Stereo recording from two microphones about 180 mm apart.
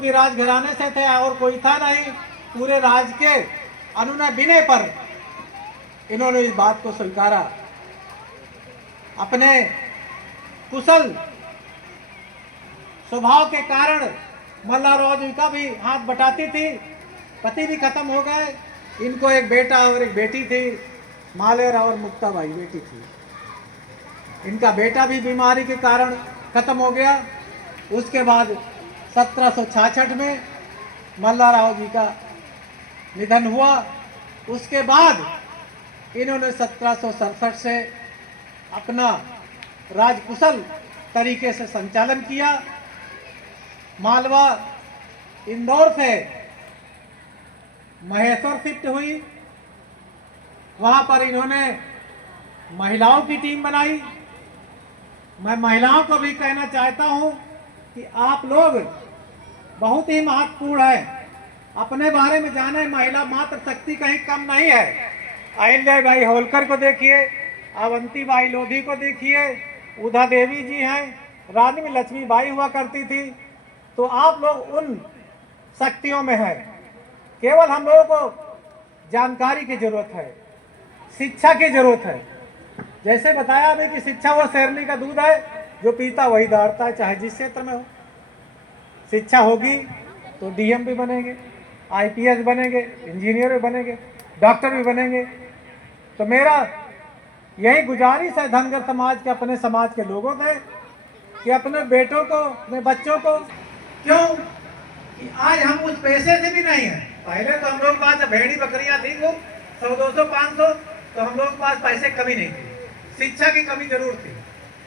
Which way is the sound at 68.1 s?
10° left (ahead or behind).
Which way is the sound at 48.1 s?
50° right (ahead or behind).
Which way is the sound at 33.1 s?
50° right (ahead or behind).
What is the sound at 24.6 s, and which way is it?
A woman's voice, 60° right (ahead or behind).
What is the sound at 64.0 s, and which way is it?
A man's voice, 45° right (ahead or behind).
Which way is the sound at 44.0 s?
50° right (ahead or behind).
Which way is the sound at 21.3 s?
55° right (ahead or behind).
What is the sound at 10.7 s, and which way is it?
A man's voice, 45° right (ahead or behind).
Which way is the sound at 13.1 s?
40° right (ahead or behind).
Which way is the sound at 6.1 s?
45° right (ahead or behind).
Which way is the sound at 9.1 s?
45° right (ahead or behind).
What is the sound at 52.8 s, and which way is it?
A man's voice, 35° right (ahead or behind).